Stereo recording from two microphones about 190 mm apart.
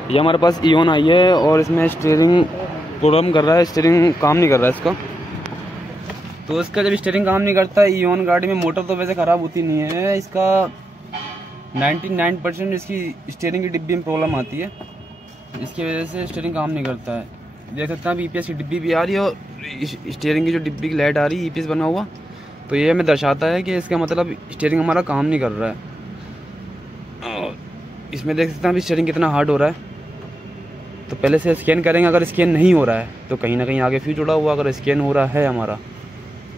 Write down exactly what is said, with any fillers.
ये हमारे पास ईओन आई है और इसमें स्टीयरिंग प्रॉब्लम कर रहा है, स्टीयरिंग काम नहीं कर रहा है इसका। तो इसका जब स्टीयरिंग काम नहीं करता ईओन गाड़ी में, मोटर तो वैसे ख़राब होती नहीं है, इसका निन्यानवे परसेंट इसकी स्टीयरिंग की डिब्बी में प्रॉब्लम आती है, इसकी वजह से स्टीयरिंग काम नहीं करता है। देख सकते हैं आप ईपीएस की डिब्बी भी आ रही है और स्टीयरिंग की जो डिब्बी की लाइट आ रही है ईपीएस बना हुआ, तो ये हमें दर्शाता है कि इसका मतलब स्टीयरिंग हमारा काम नहीं कर रहा है। और इसमें देख सकते हैं अभी स्टीयरिंग कितना हार्ड हो रहा है। तो पहले से स्कैन करेंगे, अगर स्कैन नहीं हो रहा है तो कहीं ना कहीं आगे फ्यूज उड़ा हुआ, अगर स्कैन हो रहा है हमारा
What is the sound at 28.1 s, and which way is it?
Speech, centre (ahead or behind).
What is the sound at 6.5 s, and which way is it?
Speech, 5° right (ahead or behind).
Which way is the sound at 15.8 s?
5° right (ahead or behind).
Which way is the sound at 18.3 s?
5° right (ahead or behind).